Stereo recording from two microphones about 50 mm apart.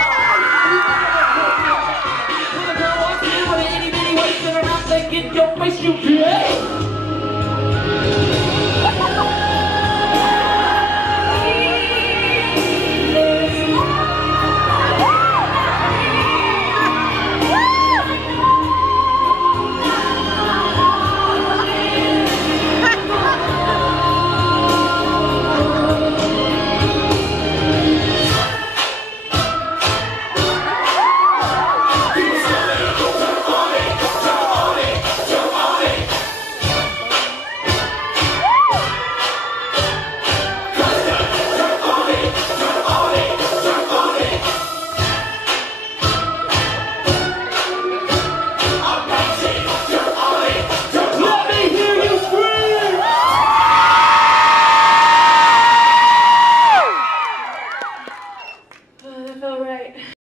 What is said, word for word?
Get your face, you bitch!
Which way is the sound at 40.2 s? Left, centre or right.
Left.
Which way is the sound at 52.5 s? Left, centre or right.
Left.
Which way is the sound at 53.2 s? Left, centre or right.
Centre.